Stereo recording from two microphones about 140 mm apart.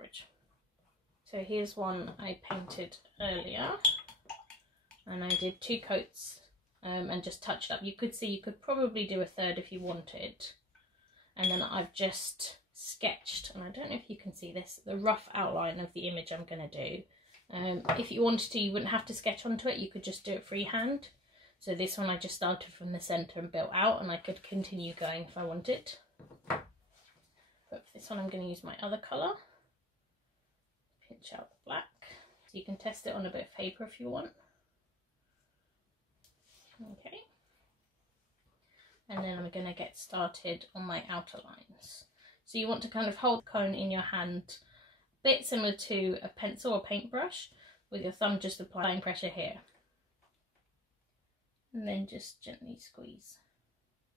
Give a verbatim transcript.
So here's one I painted earlier, and I did two coats um, and just touched up. You could see you could probably do a third if you wanted. And then I've just sketched, and I don't know if you can see this, the rough outline of the image I'm going to do. Um, if you wanted to, you wouldn't have to sketch onto it, you could just do it freehand. So this one I just started from the centre and built out, and I could continue going if I wanted. But for this one I'm going to use my other colour. Pinch out the black. So you can test it on a bit of paper if you want. Okay. And then I'm going to get started on my outer lines. So you want to kind of hold the cone in your hand, a bit similar to a pencil or paintbrush, with your thumb just applying pressure here. And then just gently squeeze.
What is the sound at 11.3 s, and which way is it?
Speech, 40° right (ahead or behind).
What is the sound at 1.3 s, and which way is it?
Speech, 40° right (ahead or behind).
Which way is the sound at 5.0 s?
35° right (ahead or behind).